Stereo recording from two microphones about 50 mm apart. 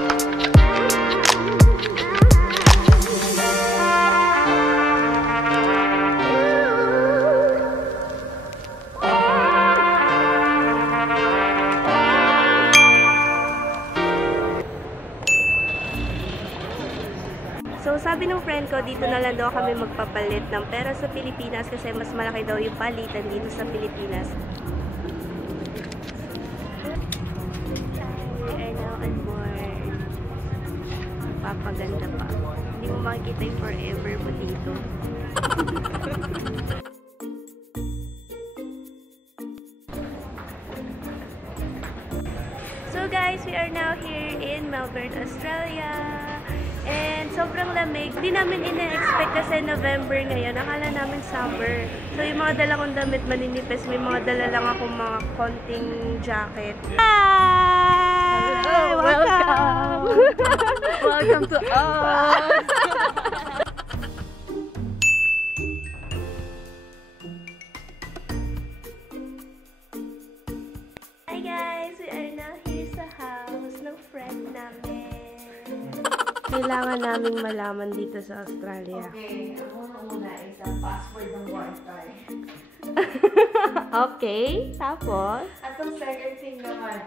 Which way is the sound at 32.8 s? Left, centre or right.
Right.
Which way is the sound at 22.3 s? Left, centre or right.
Centre.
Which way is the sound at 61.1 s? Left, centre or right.
Left.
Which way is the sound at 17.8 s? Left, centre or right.
Centre.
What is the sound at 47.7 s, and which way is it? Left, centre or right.
Speech, centre.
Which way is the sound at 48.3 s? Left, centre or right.
Right.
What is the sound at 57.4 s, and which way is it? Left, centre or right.
Baby cry, centre.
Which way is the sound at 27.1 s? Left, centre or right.
Left.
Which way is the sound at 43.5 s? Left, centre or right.
Centre.